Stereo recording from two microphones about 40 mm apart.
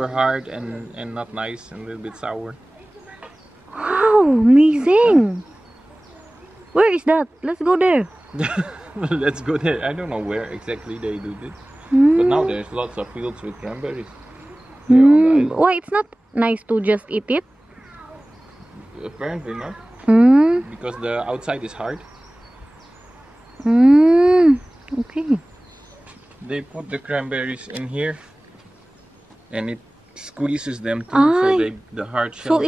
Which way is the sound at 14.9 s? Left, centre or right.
Right.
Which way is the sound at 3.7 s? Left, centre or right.
Right.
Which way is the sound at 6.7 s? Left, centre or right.
Right.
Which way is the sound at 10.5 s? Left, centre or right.
Right.